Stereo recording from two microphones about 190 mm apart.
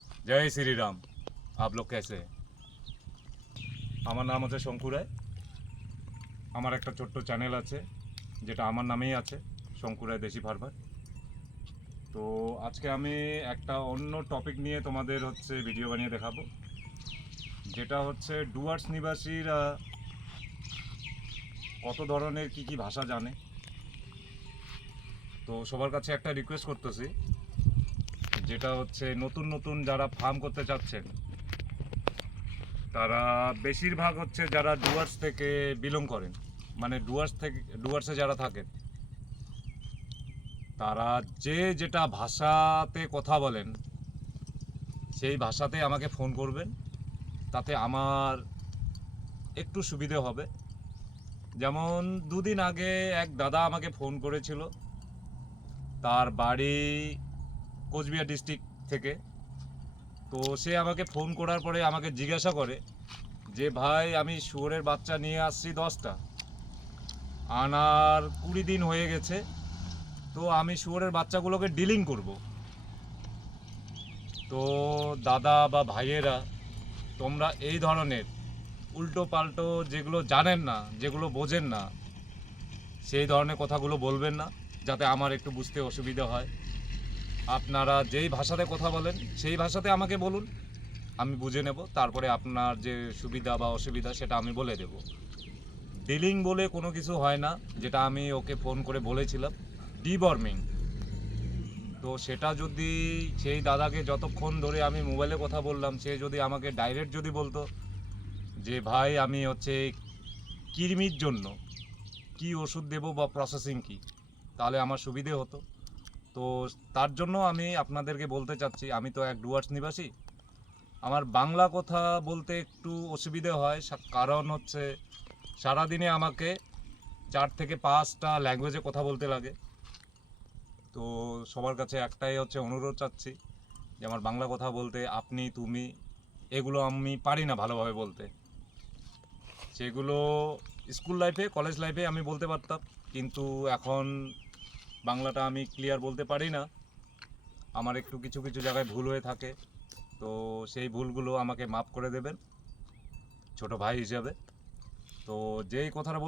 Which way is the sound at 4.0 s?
10° right (ahead or behind).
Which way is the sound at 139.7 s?
Centre (ahead or behind).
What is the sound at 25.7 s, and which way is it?
Speech, 5° right (ahead or behind).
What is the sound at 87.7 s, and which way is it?
Speech, 5° left (ahead or behind).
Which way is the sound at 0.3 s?
Centre (ahead or behind).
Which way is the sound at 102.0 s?
Centre (ahead or behind).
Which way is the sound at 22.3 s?
5° right (ahead or behind).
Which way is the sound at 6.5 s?
10° right (ahead or behind).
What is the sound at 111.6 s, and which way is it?
Bird, 30° right (ahead or behind).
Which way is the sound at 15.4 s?
30° right (ahead or behind).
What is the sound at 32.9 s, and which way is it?
Speech, 10° right (ahead or behind).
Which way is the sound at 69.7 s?
20° left (ahead or behind).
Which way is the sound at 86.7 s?
50° left (ahead or behind).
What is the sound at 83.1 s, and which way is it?
Speech, 5° left (ahead or behind).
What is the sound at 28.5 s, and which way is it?
Speech, 5° right (ahead or behind).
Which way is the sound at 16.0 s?
10° right (ahead or behind).